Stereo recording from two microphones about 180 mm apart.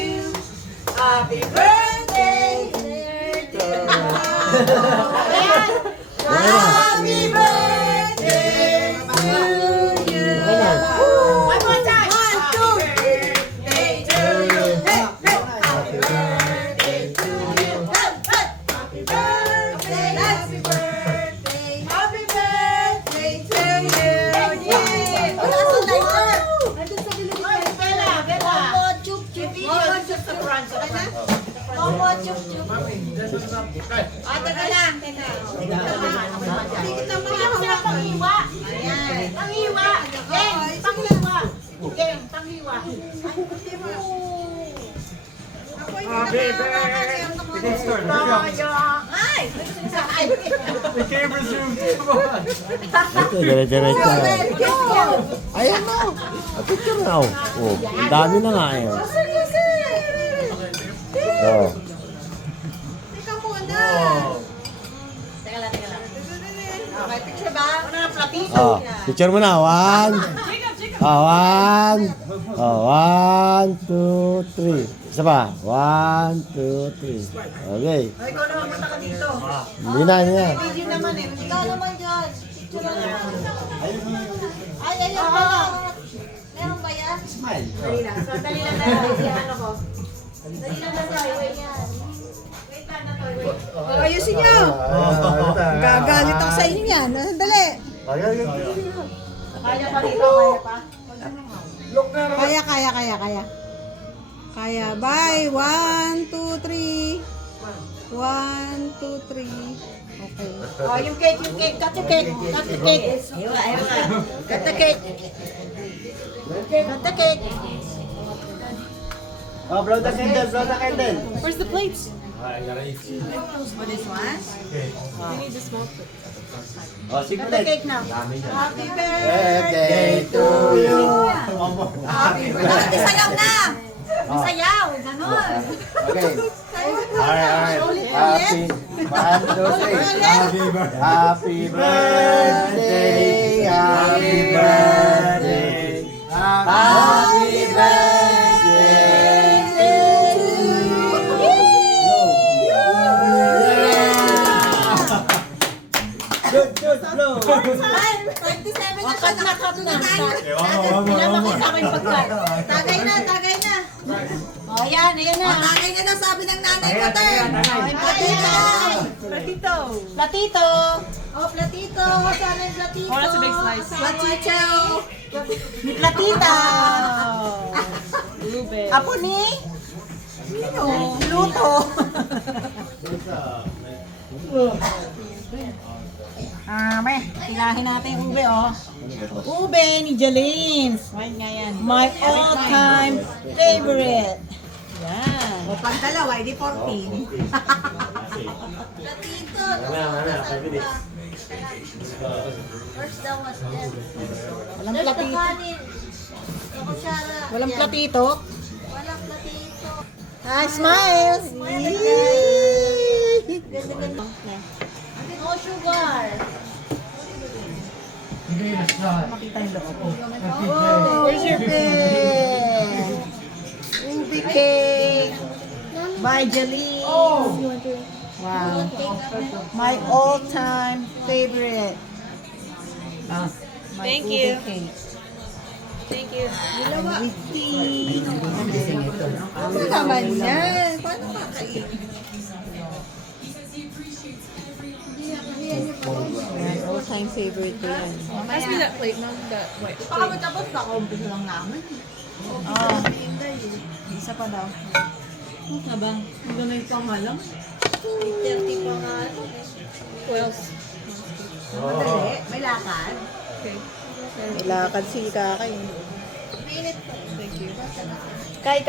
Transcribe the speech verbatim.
Happy birthday, dear Happy birthday to you. One more time. One, two. Birthday to you. Happy birthday to you. Happy birthday. Happy birthday. Happy birthday to you. Yay! Wala sa lighter. Ito sa gilid. Ay, Bella, Bella. Momo chup chup. Momo chup sa front. Momo chup chup. Ah, teka lang, teka. Hindi kita mahan. Hindi kita mahan. Hindi kita panghiwa. Ayan. Panghiwa. Geng, panghiwa. Geng, panghiwa. Happy birthday. Ay! The camera zoomed too much. Ito, dire-diretso. Ayan na. A picture na. Oh, dami na nga eh. Oh. Teka muna. Teka lang, teka lang. Okay, picture ba? Una na platito. Oh, picture mo na. One. Oh, one. Oh, one, two, three. Isa pa. One, two, three. Okay. Ay, ikaw naman punta ka dito. Hindi na, hindi na. Video naman eh. Ikaw naman dyan. Picture na naman. Ay, ayun ba? Meron ba yan? Smile. Dali lang. So, dali lang na. Ano ko? Dali lang na tayo. Wait yan. Wait lang na to. Wait. Ayusin nyo. Gagalit ako sa inyo yan. Dali. Kaya pa dito. Kaya pa. Kaya, kaya, kaya, kaya. Kaya, bye. One, two, three. One, two, three. Okay. Oh, yung cake, yung cake. Cut the cake. Cut the cake. Cut the cake. Cut the cake. Oh, blow the candle, blow the candle. Where's the plates? For this one? Okay. You need the small plate. Oh, cut the cake now. Happy birthday to you. Happy birthday. Sayaw na. Sayaw. Ganon. Okay. Alright, alright. Happy, one, two, three. Happy birthday. Happy birthday. Happy birthday to you. Good, good, blow. twenty-seven na siya. Nakat na. Pinapakita ko yung pagkain. Tagay na, tagay na. O yan, ayan na. Tagay na na sabi ng nanay ko, Ter. Platito. Platito. Platito. O, platito. Sana yung platito. Wala sa big slice. Platito. Ni platita. Apo ni? Sino? Luto. Ah, may, tilahin natin yung ube, oh. Ube ni Jalins. My all-time favorite. Yan. O, pag dalawa, hindi fourteen. Platito. Where's the one? Walang platito. Walang platito? Walang platito. Ah, smile. No sugar. Makita yung loob. Oh, where's your cake? Ube cake. By Jalene. Oh. Wow. My all-time favorite. Ah, my Thank you. Cake. Thank you. With tea. Ano naman yan? Paano kakain? My all-time favorite ko yan. Pass me that plate, Mom. That white plate. Baka matapos na ako, umpisa lang namin. Oo. Isa pa daw. Ano ka ba? Ang gano'n yung pangalang? eight thirty pa nga. twelve. Madali. May lakad. Okay. May lakad si Kakay. Mainit po. Thank you. Kay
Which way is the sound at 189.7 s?
30° left (ahead or behind).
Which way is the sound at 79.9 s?
25° left (ahead or behind).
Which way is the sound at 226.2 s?
20° left (ahead or behind).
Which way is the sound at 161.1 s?
30° left (ahead or behind).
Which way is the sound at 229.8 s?
20° left (ahead or behind).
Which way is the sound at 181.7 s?
15° left (ahead or behind).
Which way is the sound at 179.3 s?
15° left (ahead or behind).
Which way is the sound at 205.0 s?
30° left (ahead or behind).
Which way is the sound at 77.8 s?
5° right (ahead or behind).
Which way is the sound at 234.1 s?
40° right (ahead or behind).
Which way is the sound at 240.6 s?
30° right (ahead or behind).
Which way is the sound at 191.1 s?
30° right (ahead or behind).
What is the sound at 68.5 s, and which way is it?
Speech, centre (ahead or behind).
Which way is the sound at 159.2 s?
25° left (ahead or behind).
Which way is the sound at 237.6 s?
15° left (ahead or behind).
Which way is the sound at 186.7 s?
15° left (ahead or behind).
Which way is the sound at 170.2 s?
25° left (ahead or behind).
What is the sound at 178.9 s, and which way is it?
Speech, 15° left (ahead or behind).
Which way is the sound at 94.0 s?
65° left (ahead or behind).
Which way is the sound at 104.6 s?
15° left (ahead or behind).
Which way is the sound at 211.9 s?
20° right (ahead or behind).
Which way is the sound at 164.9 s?
25° left (ahead or behind).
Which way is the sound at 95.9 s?
45° left (ahead or behind).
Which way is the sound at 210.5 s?
20° right (ahead or behind).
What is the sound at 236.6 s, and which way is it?
Speech, 70° left (ahead or behind).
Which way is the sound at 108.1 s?
15° left (ahead or behind).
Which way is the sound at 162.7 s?
75° left (ahead or behind).